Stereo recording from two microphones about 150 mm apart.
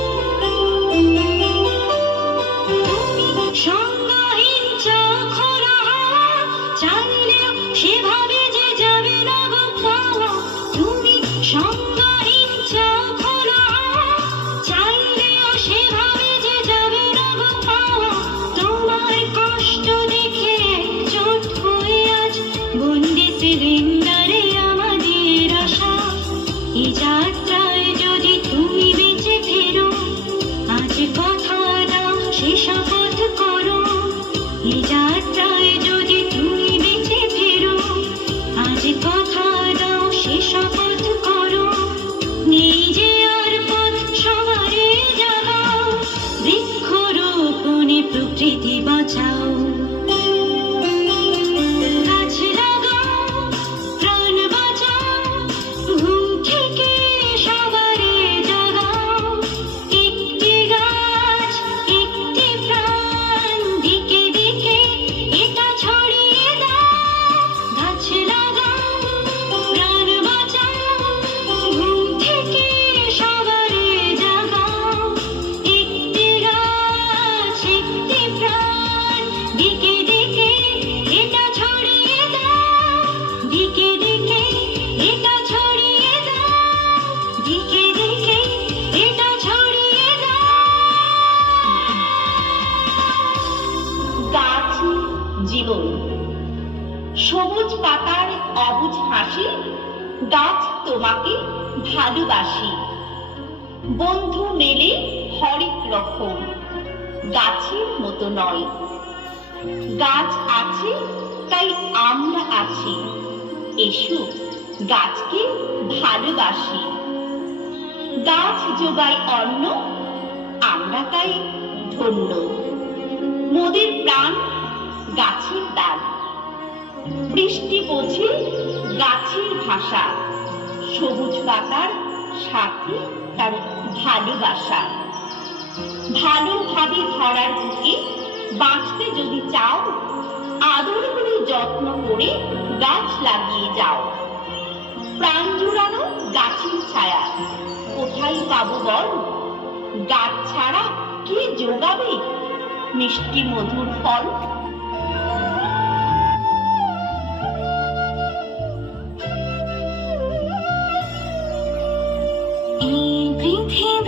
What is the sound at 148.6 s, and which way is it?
A woman's voice, 30° right (ahead or behind).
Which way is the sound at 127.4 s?
65° right (ahead or behind).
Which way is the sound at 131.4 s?
35° right (ahead or behind).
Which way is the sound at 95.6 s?
60° right (ahead or behind).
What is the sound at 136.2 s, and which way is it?
A woman's voice, 55° right (ahead or behind).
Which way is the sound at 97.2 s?
60° right (ahead or behind).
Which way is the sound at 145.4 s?
35° right (ahead or behind).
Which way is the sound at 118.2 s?
55° right (ahead or behind).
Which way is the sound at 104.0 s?
60° right (ahead or behind).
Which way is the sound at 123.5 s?
60° right (ahead or behind).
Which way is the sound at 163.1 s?
35° right (ahead or behind).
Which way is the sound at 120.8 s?
35° right (ahead or behind).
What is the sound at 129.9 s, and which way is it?
Speech, 30° right (ahead or behind).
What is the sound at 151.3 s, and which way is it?
Speech, 55° right (ahead or behind).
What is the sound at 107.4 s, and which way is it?
A woman's voice, 55° right (ahead or behind).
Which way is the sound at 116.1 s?
55° right (ahead or behind).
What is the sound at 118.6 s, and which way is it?
A woman's voice, 60° right (ahead or behind).